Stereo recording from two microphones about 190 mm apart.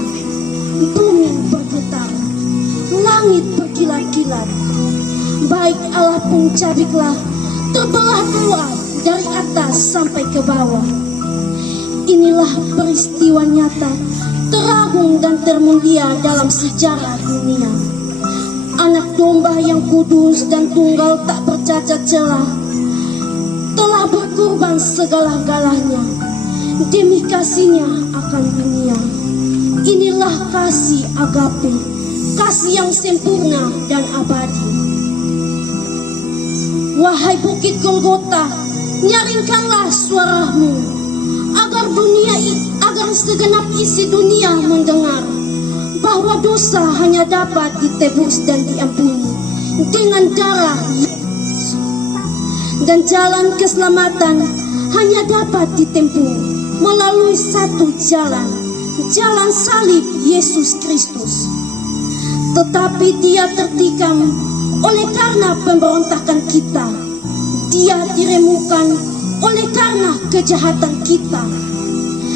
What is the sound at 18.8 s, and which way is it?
Speech, 20° right (ahead or behind).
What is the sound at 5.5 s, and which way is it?
Music, 20° right (ahead or behind).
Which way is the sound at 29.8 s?
20° right (ahead or behind).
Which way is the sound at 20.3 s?
20° right (ahead or behind).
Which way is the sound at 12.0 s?
20° right (ahead or behind).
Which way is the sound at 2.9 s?
20° right (ahead or behind).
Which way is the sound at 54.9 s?
20° right (ahead or behind).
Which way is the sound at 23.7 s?
20° right (ahead or behind).